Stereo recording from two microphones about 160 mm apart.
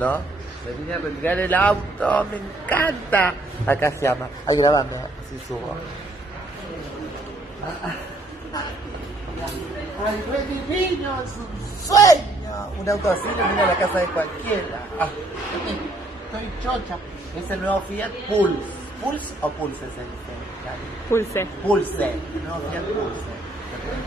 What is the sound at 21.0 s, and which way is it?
Speech, 15° left (ahead or behind).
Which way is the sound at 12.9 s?
20° left (ahead or behind).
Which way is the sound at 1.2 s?
10° left (ahead or behind).